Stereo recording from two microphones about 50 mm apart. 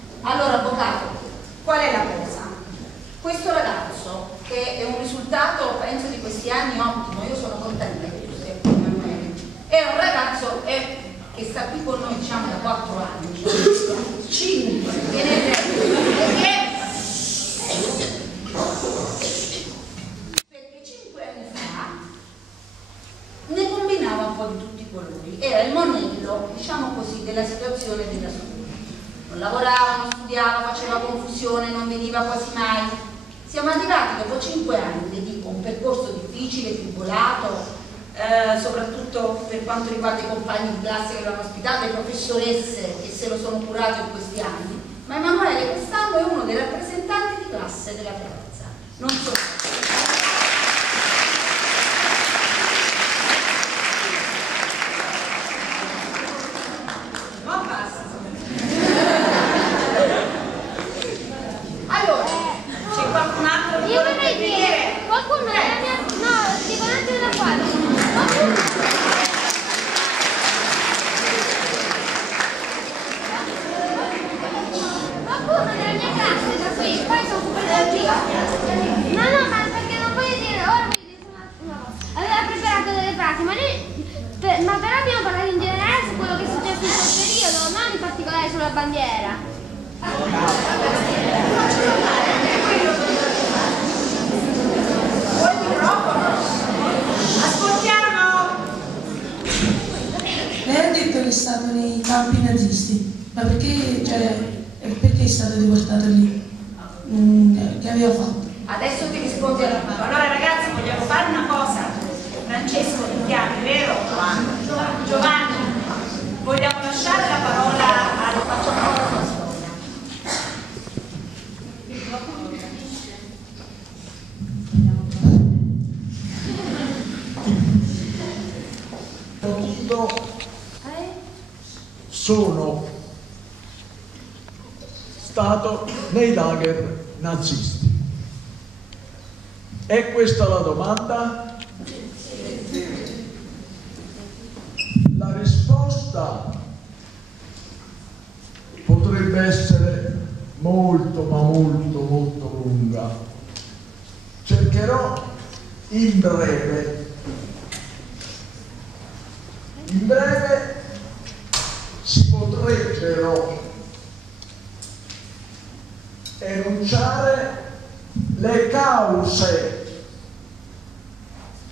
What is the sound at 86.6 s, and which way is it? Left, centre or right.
Snake, right.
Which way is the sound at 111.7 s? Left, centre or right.
Centre.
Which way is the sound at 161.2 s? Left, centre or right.
Centre.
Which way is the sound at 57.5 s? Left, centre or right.
Centre.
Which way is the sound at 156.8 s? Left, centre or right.
Centre.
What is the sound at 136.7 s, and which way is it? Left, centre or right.
A man's voice, centre.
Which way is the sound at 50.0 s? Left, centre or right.
Centre.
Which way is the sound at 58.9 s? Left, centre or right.
Centre.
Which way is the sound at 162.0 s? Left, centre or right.
Centre.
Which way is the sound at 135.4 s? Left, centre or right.
Centre.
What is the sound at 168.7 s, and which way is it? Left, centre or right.
Speech, left.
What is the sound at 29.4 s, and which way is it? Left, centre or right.
A woman's voice, centre.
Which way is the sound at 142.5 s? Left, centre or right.
Centre.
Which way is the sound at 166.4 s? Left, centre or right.
Centre.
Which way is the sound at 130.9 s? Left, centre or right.
Left.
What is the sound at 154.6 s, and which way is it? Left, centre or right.
Speech, left.